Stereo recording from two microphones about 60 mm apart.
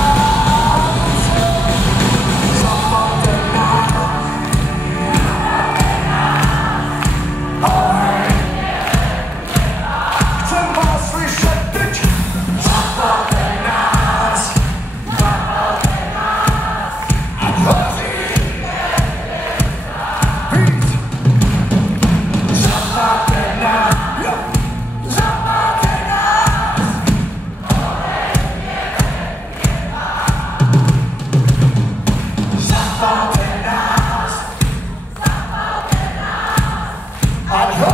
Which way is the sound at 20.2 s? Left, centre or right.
Left.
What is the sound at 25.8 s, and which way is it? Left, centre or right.
Crowd, left.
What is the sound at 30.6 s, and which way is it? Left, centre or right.
Music, left.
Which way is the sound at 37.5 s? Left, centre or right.
Left.